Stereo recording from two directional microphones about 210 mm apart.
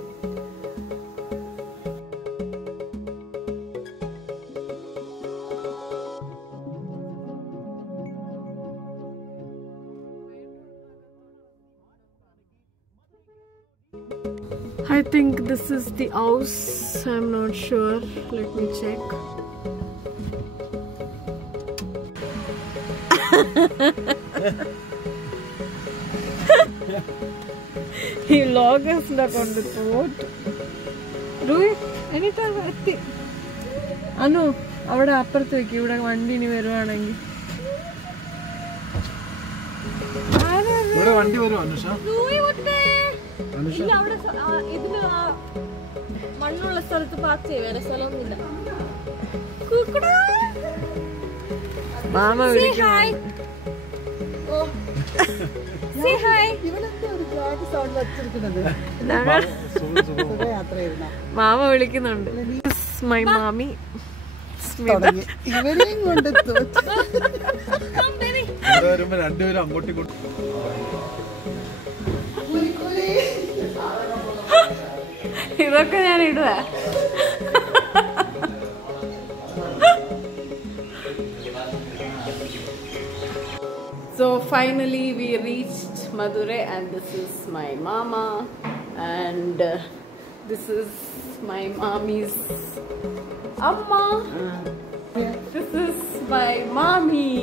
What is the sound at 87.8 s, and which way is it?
A woman's voice, 5° left (ahead or behind).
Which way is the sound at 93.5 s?
10° left (ahead or behind).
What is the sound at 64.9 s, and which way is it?
Speech, centre (ahead or behind).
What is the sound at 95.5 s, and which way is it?
Music, 10° left (ahead or behind).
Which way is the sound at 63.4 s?
5° left (ahead or behind).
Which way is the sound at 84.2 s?
5° left (ahead or behind).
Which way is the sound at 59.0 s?
5° left (ahead or behind).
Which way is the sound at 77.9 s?
10° right (ahead or behind).